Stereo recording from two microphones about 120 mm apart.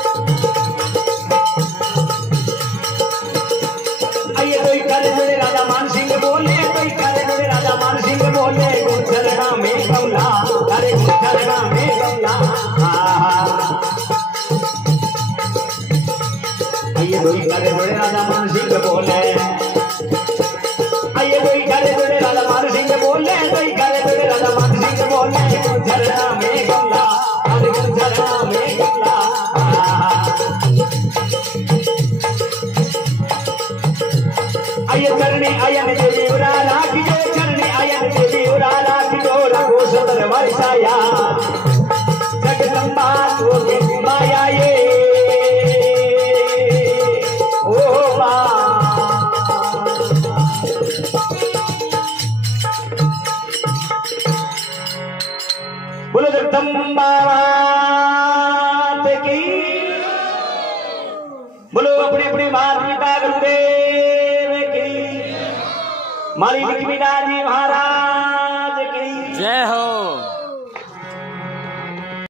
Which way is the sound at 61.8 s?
20° right (ahead or behind).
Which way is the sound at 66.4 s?
15° right (ahead or behind).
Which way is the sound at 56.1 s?
20° right (ahead or behind).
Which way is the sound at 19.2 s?
20° right (ahead or behind).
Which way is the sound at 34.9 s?
20° right (ahead or behind).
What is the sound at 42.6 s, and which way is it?
Music, 15° right (ahead or behind).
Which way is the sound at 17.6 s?
20° right (ahead or behind).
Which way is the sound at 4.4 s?
20° right (ahead or behind).